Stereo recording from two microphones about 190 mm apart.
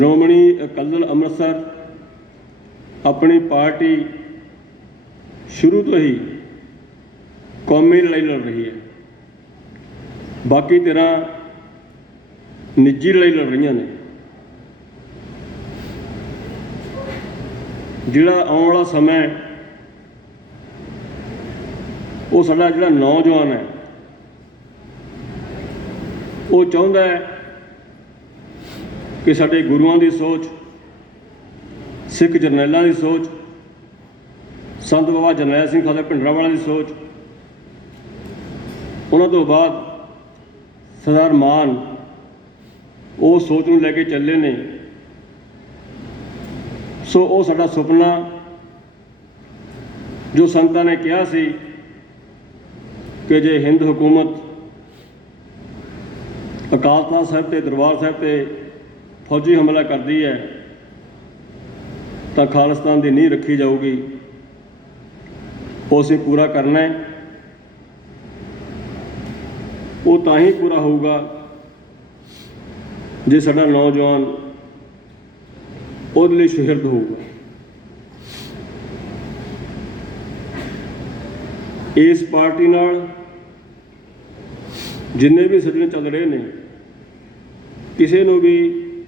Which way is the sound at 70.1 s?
50° left (ahead or behind).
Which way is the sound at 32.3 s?
40° left (ahead or behind).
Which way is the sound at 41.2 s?
40° left (ahead or behind).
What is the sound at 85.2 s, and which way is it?
A man's voice, 45° left (ahead or behind).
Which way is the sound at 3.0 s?
40° left (ahead or behind).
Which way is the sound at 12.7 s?
40° left (ahead or behind).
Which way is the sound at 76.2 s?
45° left (ahead or behind).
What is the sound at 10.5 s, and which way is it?
A man's voice, 40° left (ahead or behind).